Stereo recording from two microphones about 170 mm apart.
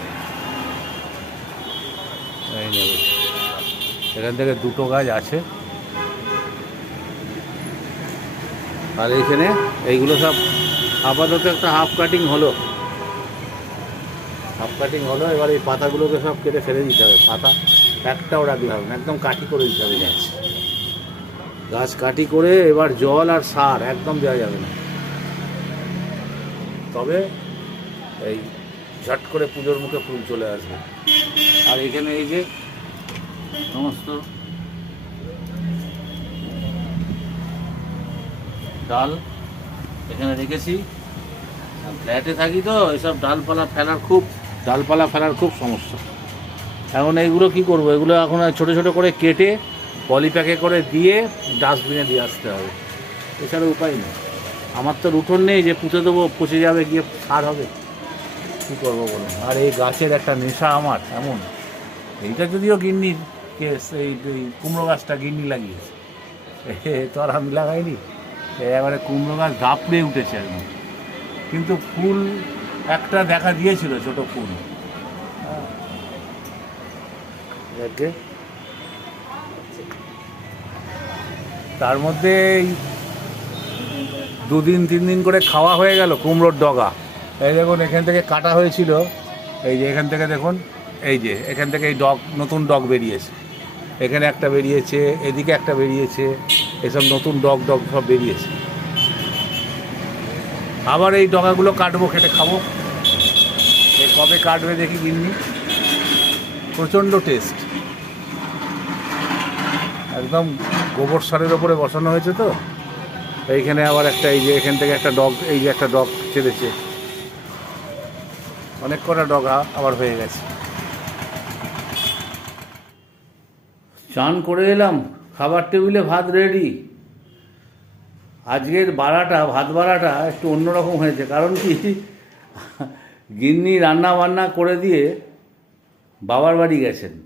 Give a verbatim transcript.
এই নেবে, এখান থেকে দুটো গাছ আছে। আর এইখানে এইগুলো সব আপাতত একটা হাফ কাটিং হলো, হাফ কাটিং হলো। এবার এই পাতাগুলোকে সব কেটে ফেলে দিতে হবে, পাতা একটাও রাখলে হবে না, একদম কাটি করে দিতে হবে গাছ। গাছ কাটি করে এবার জল আর সার একদম দেওয়া যাবে না, তবে এই ঝট করে পুজোর মুখে ফুল চলে আসবে। আর এখানে এই যে সমস্ত ডাল এখানে রেখেছি। ফ্ল্যাটে থাকি তো এসব ডালপালা ফেলার খুব ডালপালা ফেলার খুব সমস্যা। এখন এইগুলো কি করব, এগুলো এখন ছোটো ছোটো করে কেটে পলিপ্যাকে করে দিয়ে ডাস্টবিনে দিয়ে আসতে হবে, এছাড়া উপায় নেই। আমার তো উঠোন নেই যে পুঁতে দেবো, পচে যাবে গিয়ে সার হবে, কী করবো বলুন। আর এই গাছের একটা নেশা আমার এমন, এইটা যদিও গিন্নির কেস, এই কুমড়ো গাছটা গিন্নি লাগিয়েছে, তো আর আমি লাগাইনি। এবারে কুমড়ো গাছ ধাপড়ে উঠেছে একদম, কিন্তু ফুল একটা দেখা দিয়েছিল ছোট ফুল। তার মধ্যে দুদিন তিন দিন করে খাওয়া হয়ে গেল কুমড়োর ডগা। এই দেখুন এখান থেকে কাটা হয়েছিল, এই যে এখান থেকে দেখুন, এই যে এখান থেকে এই ডগ নতুন ডগ বেরিয়েছে, এখানে একটা বেরিয়েছে, এদিকে একটা বেরিয়েছে, এসব নতুন ডগ ডগ সব বেরিয়েছে। আবার এই ডগাগুলো কাটবো, কেটে খাবো। এই কবে কাটবে দেখি গিন্নি, প্রচণ্ড টেস্ট, একদম গোবর সারের ওপরে বসানো হয়েছে তো। এইখানে আবার একটা, এই যে এখান থেকে একটা ডগ, এই যে একটা ডগ ছেড়েছে, অনেক কটা ডগা আবার হয়ে গেছে। চান করে এলাম, খাবার টেবিলে ভাত রেডি। আজকের বাড়াটা, ভাত বাড়াটা একটু অন্যরকম হয়েছে, কারণ কি গিন্নি রান্না বান্না করে দিয়ে বাবার বাড়ি গেছেন,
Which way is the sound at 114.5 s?
5° right (ahead or behind).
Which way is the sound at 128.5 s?
10° right (ahead or behind).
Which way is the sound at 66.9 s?
15° right (ahead or behind).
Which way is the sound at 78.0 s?
15° right (ahead or behind).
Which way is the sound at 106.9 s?
20° right (ahead or behind).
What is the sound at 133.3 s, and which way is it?
A man's voice, 10° right (ahead or behind).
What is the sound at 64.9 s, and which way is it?
Speech, 15° right (ahead or behind).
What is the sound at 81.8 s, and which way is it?
A man's voice, 10° right (ahead or behind).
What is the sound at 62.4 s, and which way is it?
Speech, 15° right (ahead or behind).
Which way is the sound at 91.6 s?
Centre (ahead or behind).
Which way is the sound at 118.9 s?
10° right (ahead or behind).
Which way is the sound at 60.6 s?
10° right (ahead or behind).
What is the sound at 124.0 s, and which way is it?
A man's voice, 10° right (ahead or behind).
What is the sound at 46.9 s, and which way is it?
Speech, centre (ahead or behind).